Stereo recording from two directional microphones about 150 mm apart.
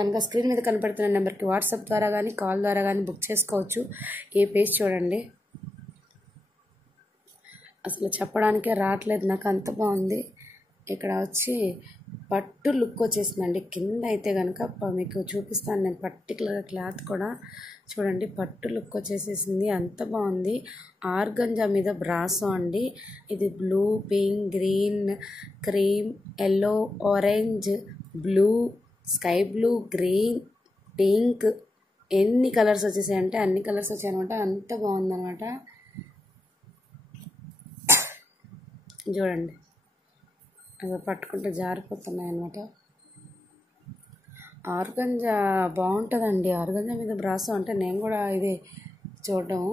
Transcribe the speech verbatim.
కనుక స్క్రీన్ మీద కనపడుతున్న నెంబర్కి వాట్సాప్ ద్వారా కానీ కాల్ ద్వారా కానీ బుక్ చేసుకోవచ్చు. ఈ పేజ్ చూడండి, అసలు చెప్పడానికే రావట్లేదు, నాకు అంత బాగుంది. ఇక్కడ వచ్చి పట్టు లుక్ వచ్చేసిందండి. కింద అయితే కనుక మీకు చూపిస్తాను నేను పర్టికులర్గా క్లాత్ కూడా చూడండి, పట్టు లుక్ వచ్చేసేసింది, అంత బాగుంది. ఆర్గంజా మీద బ్రాసో అండి. ఇది blue, pink, green, cream, yellow, orange, blue, sky blue, green, pink, ఎన్ని కలర్స్ వచ్చేసాయంటే అన్ని కలర్స్ వచ్చాయి అనమాట. అంత బాగుందన్నమాట. చూడండి, అవి పట్టుకుంటే జారిపోతున్నాయి అన్నమాట. ఆర్గంజా బాగుంటుందండి. ఆర్గంజా మీద బ్రాసో అంటే నేను కూడా ఇది చూడడం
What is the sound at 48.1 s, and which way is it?
Speech, 15° right (ahead or behind).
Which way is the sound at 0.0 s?
25° right (ahead or behind).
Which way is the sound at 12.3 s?
Centre (ahead or behind).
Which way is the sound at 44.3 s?
15° right (ahead or behind).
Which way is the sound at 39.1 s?
Centre (ahead or behind).